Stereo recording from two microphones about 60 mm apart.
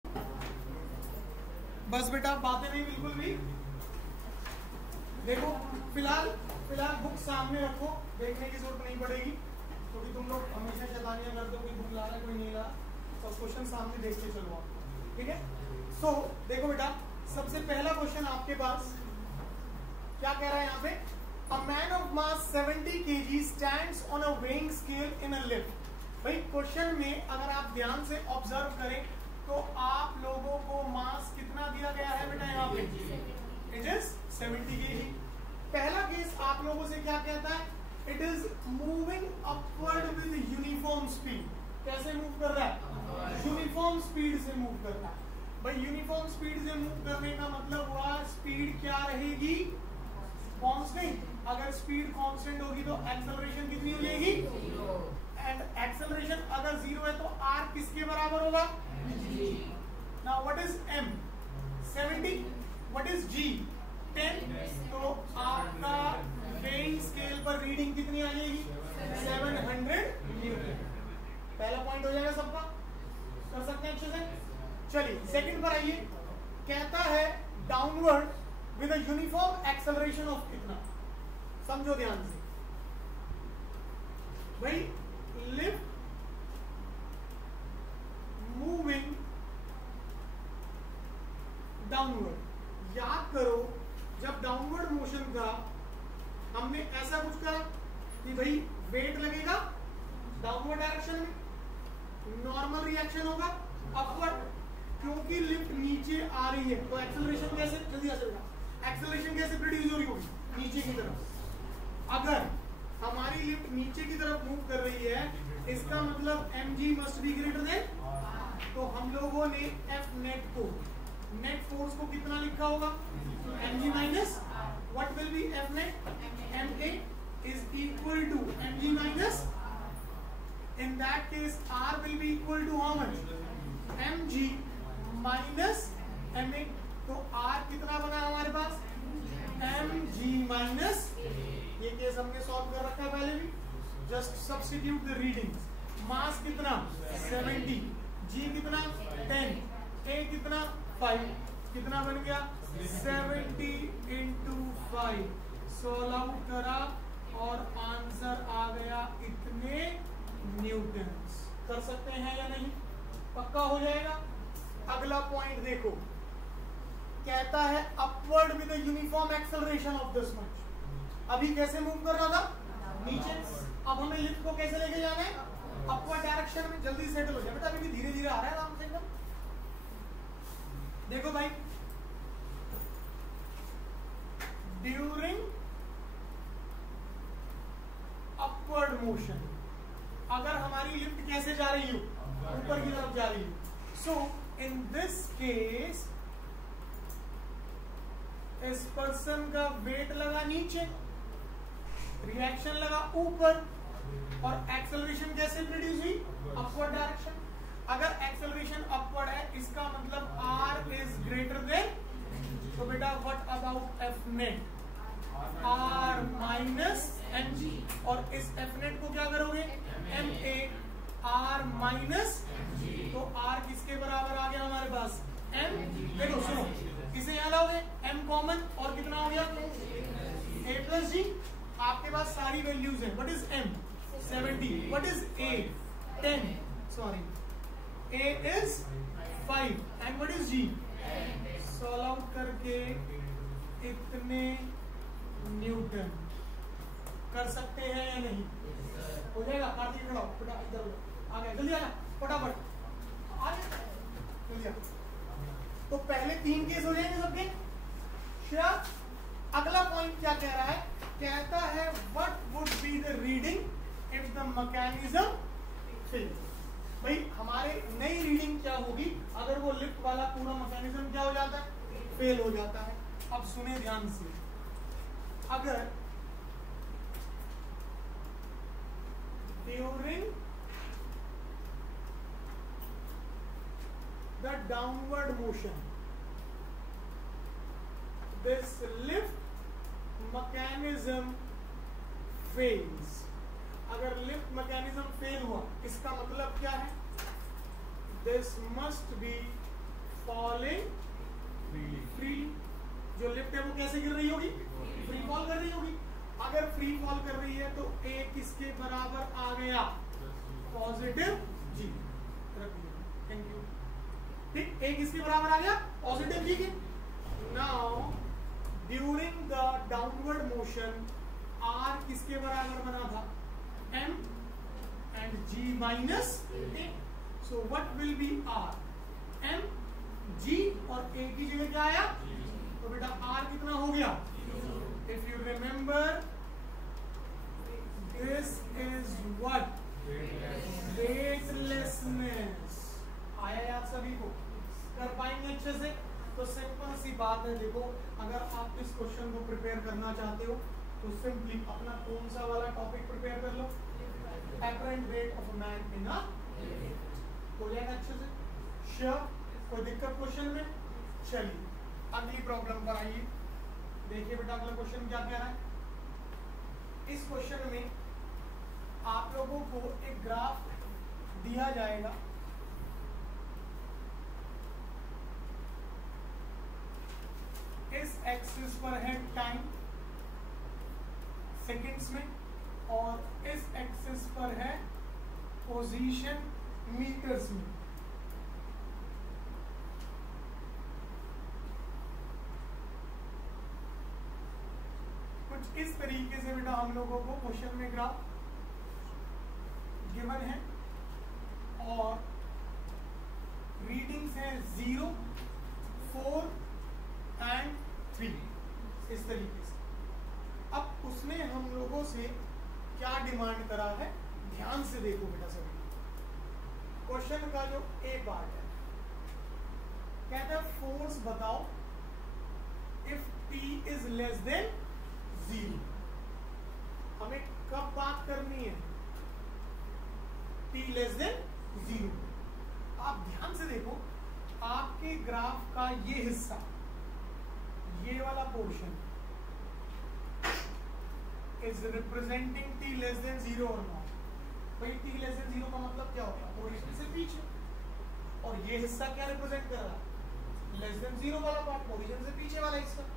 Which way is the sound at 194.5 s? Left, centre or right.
Right.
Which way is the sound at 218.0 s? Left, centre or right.
Right.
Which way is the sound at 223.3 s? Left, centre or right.
Right.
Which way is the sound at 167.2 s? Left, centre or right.
Right.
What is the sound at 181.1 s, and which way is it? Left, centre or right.
Speech, right.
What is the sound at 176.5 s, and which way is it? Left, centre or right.
Speech, right.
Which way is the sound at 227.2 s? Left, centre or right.
Right.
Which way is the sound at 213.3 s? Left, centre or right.
Right.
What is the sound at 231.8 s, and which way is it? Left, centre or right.
A woman's voice, right.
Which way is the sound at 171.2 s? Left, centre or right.
Right.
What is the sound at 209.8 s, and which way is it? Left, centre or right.
Speech, right.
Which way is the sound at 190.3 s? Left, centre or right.
Right.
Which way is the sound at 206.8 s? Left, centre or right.
Right.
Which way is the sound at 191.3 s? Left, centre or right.
Right.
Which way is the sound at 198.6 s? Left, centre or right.
Right.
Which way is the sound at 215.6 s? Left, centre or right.
Right.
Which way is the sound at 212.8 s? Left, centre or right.
Centre.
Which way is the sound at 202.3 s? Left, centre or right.
Right.